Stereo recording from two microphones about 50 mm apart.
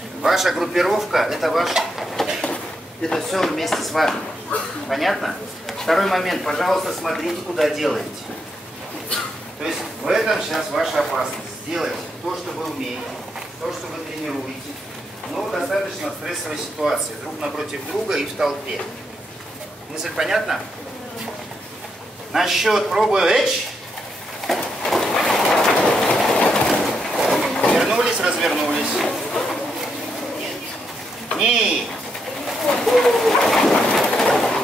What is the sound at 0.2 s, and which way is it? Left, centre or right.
Speech, centre.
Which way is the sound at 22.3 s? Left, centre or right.
Centre.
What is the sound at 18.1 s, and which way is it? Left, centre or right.
Speech, centre.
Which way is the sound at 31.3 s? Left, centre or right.
Centre.